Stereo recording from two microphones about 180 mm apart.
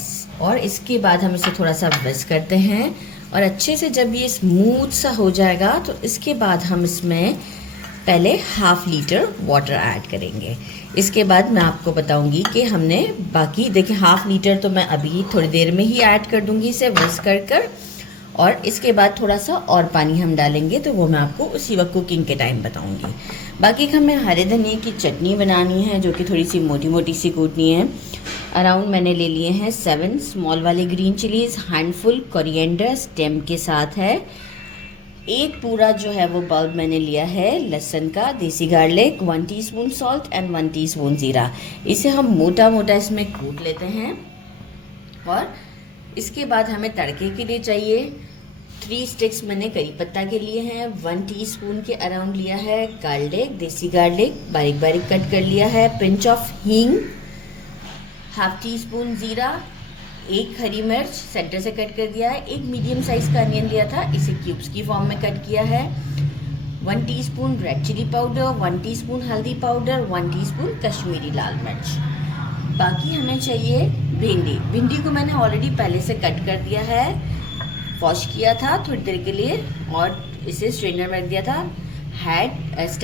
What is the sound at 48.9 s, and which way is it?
A woman's voice, 55° left (ahead or behind).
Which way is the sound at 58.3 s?
55° left (ahead or behind).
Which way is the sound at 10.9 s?
55° left (ahead or behind).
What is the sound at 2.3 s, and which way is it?
A woman's voice, 60° left (ahead or behind).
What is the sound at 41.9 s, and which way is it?
A woman's voice, 45° left (ahead or behind).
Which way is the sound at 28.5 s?
40° left (ahead or behind).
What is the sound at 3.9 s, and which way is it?
A woman's voice, 55° left (ahead or behind).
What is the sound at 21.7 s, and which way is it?
A woman's voice, 60° left (ahead or behind).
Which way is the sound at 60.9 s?
60° left (ahead or behind).